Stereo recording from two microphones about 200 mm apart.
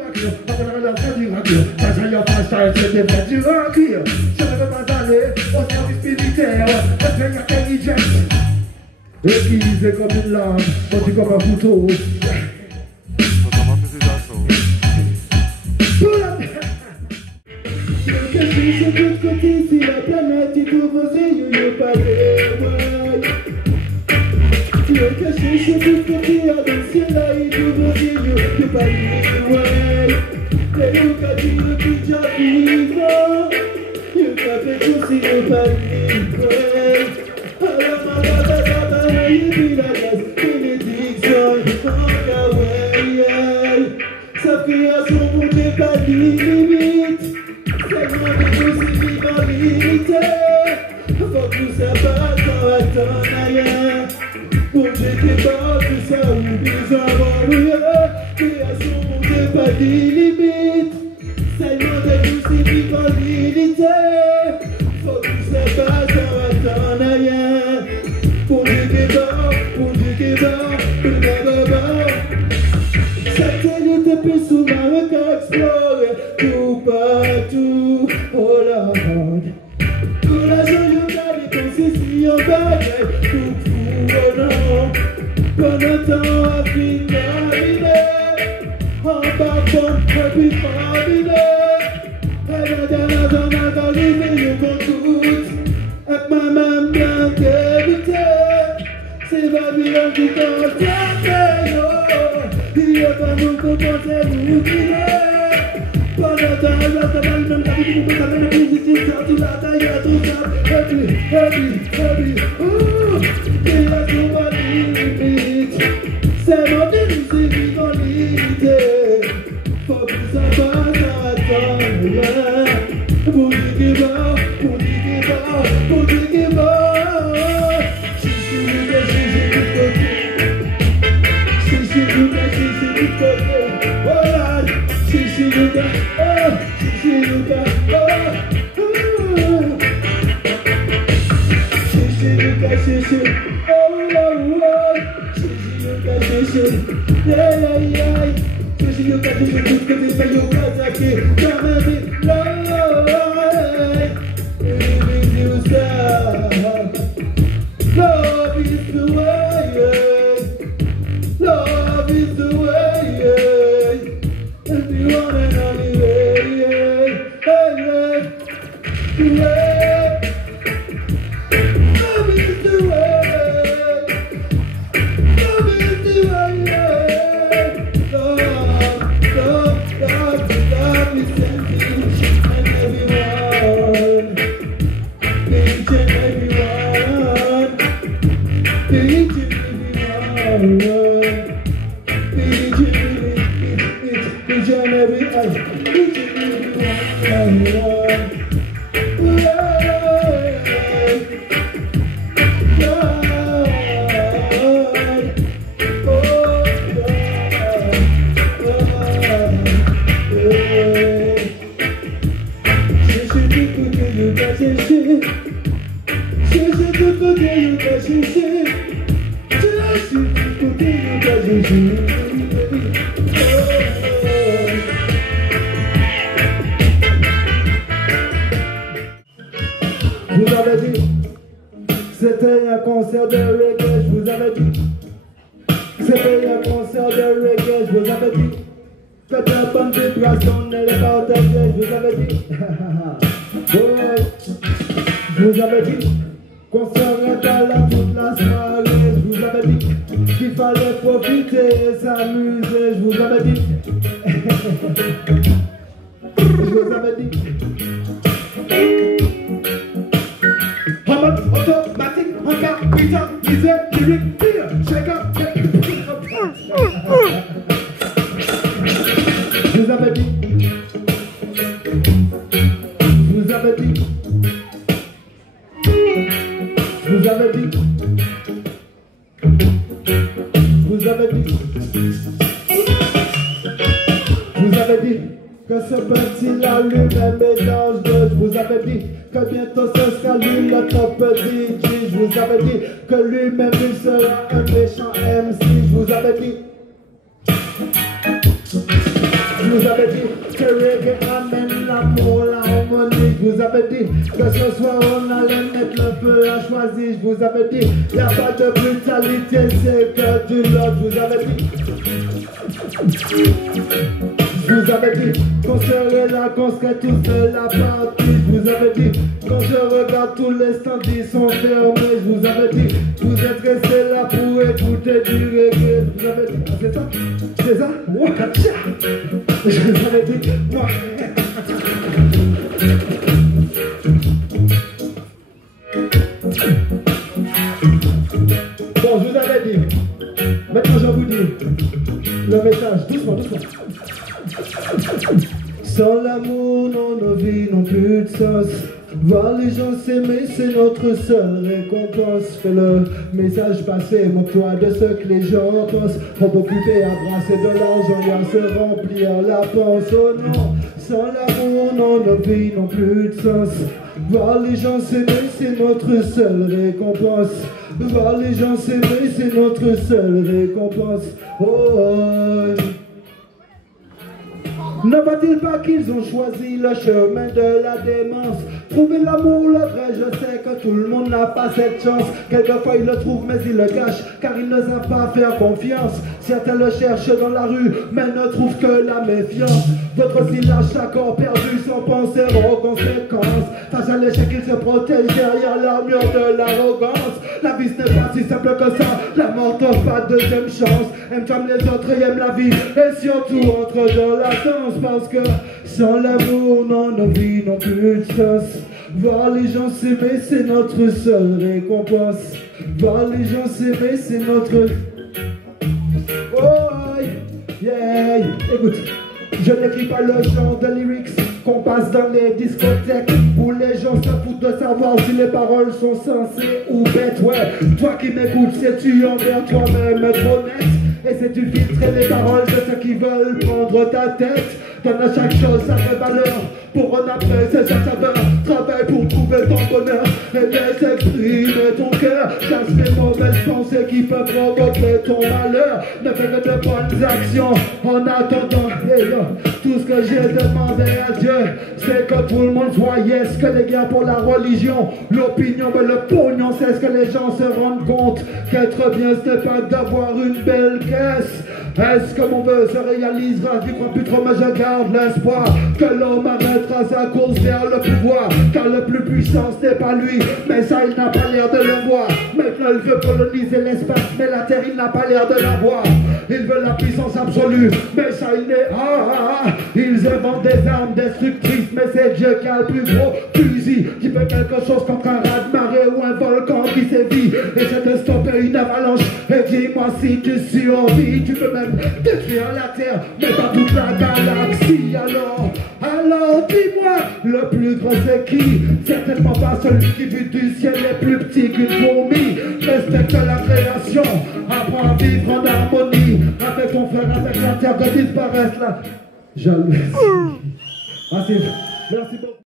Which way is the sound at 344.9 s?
45° right (ahead or behind).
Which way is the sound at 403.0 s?
45° right (ahead or behind).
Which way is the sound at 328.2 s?
45° right (ahead or behind).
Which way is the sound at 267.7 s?
45° right (ahead or behind).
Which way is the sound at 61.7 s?
45° right (ahead or behind).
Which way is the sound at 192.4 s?
45° right (ahead or behind).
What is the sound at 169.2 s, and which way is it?
Music, 50° right (ahead or behind).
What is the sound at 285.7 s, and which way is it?
Music, 40° right (ahead or behind).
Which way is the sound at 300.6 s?
45° right (ahead or behind).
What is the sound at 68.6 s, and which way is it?
Music, 50° right (ahead or behind).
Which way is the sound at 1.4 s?
45° right (ahead or behind).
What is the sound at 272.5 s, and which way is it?
Music, 50° right (ahead or behind).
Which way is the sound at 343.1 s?
45° right (ahead or behind).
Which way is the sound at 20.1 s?
50° right (ahead or behind).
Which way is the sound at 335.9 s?
50° right (ahead or behind).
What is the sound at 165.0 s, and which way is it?
Music, 50° right (ahead or behind).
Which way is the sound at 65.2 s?
45° right (ahead or behind).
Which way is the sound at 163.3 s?
50° right (ahead or behind).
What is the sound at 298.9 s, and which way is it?
Music, 45° right (ahead or behind).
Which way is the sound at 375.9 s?
45° right (ahead or behind).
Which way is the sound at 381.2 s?
50° right (ahead or behind).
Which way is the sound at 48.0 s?
50° right (ahead or behind).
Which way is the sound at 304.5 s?
50° right (ahead or behind).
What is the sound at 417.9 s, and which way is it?
Music, 50° right (ahead or behind).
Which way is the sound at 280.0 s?
45° right (ahead or behind).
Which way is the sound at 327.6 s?
50° right (ahead or behind).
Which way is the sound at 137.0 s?
45° right (ahead or behind).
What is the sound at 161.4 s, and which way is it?
Music, 50° right (ahead or behind).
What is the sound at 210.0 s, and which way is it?
Music, 45° right (ahead or behind).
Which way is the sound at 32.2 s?
45° right (ahead or behind).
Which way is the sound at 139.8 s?
45° right (ahead or behind).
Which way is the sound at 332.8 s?
50° right (ahead or behind).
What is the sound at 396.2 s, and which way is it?
Music, 50° right (ahead or behind).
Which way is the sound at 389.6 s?
50° right (ahead or behind).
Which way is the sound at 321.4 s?
45° right (ahead or behind).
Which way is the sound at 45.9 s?
45° right (ahead or behind).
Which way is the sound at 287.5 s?
40° right (ahead or behind).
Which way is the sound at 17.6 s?
50° right (ahead or behind).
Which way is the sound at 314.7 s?
40° right (ahead or behind).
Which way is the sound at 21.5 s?
50° right (ahead or behind).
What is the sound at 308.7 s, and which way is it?
Music, 45° right (ahead or behind).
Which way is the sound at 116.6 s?
45° right (ahead or behind).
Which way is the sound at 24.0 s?
45° right (ahead or behind).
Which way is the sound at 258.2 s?
45° right (ahead or behind).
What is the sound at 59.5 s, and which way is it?
Music, 45° right (ahead or behind).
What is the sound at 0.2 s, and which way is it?
Music, 50° right (ahead or behind).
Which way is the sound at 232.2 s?
45° right (ahead or behind).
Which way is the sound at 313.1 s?
40° right (ahead or behind).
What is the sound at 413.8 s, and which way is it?
Music, 50° right (ahead or behind).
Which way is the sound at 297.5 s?
45° right (ahead or behind).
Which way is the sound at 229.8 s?
45° right (ahead or behind).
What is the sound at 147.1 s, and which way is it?
Music, 45° right (ahead or behind).